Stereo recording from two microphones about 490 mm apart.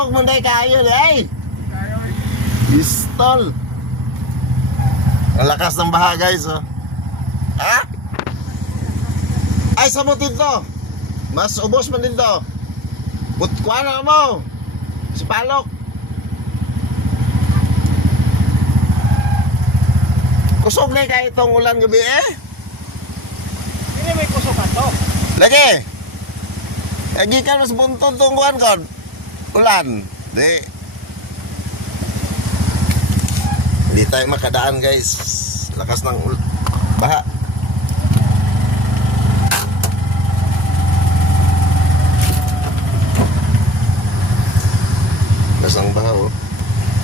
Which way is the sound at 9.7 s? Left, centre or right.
Right.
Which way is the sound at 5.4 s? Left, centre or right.
Right.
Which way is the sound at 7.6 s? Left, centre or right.
Right.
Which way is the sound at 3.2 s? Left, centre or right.
Right.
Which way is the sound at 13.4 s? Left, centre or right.
Right.